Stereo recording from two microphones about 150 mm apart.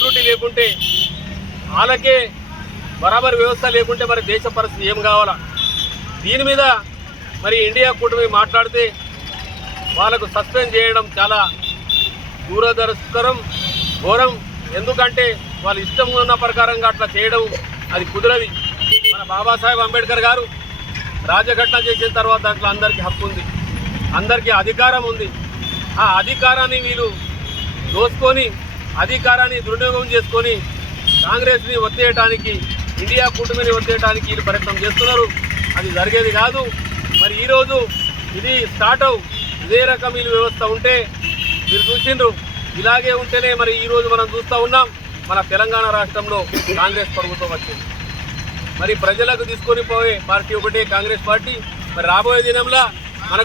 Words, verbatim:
Security లేకుంటే వాళ్ళకే బరాబర్ వ్యవస్థ లేకుంటే మరి దేశ పరిస్థితి ఏం కావాలా? దీని మీద మరి ఇండియా కూటమి మాట్లాడితే వాళ్ళకు సస్పెండ్ చేయడం చాలా దూరదర్శకరం, ఘోరం. ఎందుకంటే వాళ్ళ ఇష్టం ఉన్న ప్రకారంగా అట్లా చేయడం అది కుదరది. మన బాబాసాహెబ్ అంబేద్కర్ గారు రాజఘటన చేసిన తర్వాత దాంట్లో అందరికీ హక్కు ఉంది, అందరికీ అధికారం ఉంది. ఆ అధికారాన్ని వీళ్ళు దోసుకొని అధికారాన్ని దుర్వినియోగం చేసుకొని కాంగ్రెస్ని ఒత్తేయడానికి, ఇండియా కూటమిని ఒత్తేయడానికి వీళ్ళు ప్రయత్నం చేస్తున్నారు. అది జరిగేది కాదు. మరి ఈరోజు ఇది స్టార్ట్ అవు ఇదే రకం వీళ్ళు వ్యవస్థ ఉంటే మీరు చూసిండ్రు. ఇలాగే ఉంటేనే మరి ఈరోజు మనం చూస్తూ ఉన్నాం మన తెలంగాణ రాష్ట్రంలో కాంగ్రెస్ ప్రభుత్వం వచ్చింది. మరి ప్రజలకు తీసుకొని పోయే పార్టీ ఒకటే కాంగ్రెస్ పార్టీ. మరి రాబోయే దినంలో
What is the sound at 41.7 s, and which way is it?
Speech, 20° right (ahead or behind).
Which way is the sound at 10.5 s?
20° right (ahead or behind).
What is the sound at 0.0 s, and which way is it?
Vehicle, centre (ahead or behind).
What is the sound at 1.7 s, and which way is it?
Speech, 10° right (ahead or behind).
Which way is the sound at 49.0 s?
25° right (ahead or behind).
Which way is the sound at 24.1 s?
15° right (ahead or behind).